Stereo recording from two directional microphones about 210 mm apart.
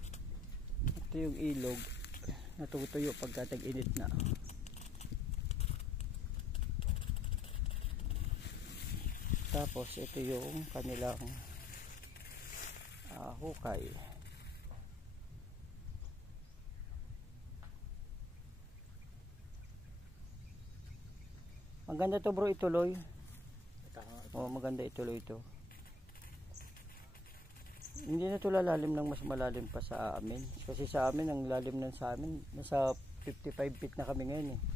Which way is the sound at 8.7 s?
45° left (ahead or behind).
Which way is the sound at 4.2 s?
35° left (ahead or behind).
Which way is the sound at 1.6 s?
55° left (ahead or behind).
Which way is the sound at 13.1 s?
5° right (ahead or behind).